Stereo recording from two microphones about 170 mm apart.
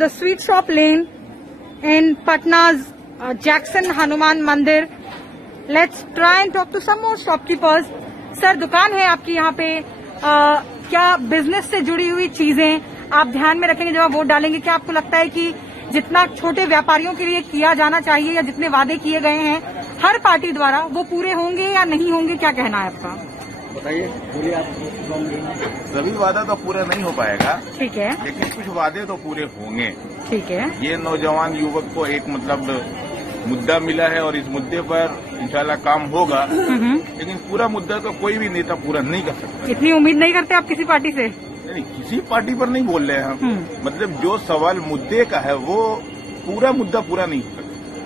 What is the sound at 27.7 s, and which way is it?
A woman's voice, 10° left (ahead or behind).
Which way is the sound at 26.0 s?
25° right (ahead or behind).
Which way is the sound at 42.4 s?
10° left (ahead or behind).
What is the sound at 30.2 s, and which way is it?
A woman's voice, 10° left (ahead or behind).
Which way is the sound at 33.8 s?
10° left (ahead or behind).